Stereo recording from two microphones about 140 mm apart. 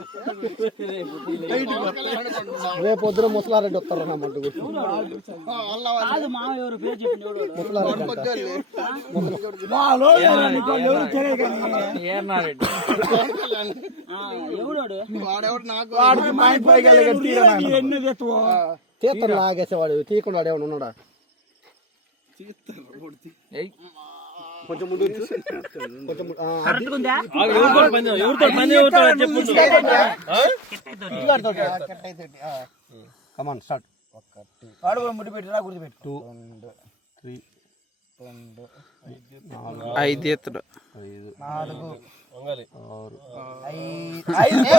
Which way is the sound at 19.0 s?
40° right (ahead or behind).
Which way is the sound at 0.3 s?
40° right (ahead or behind).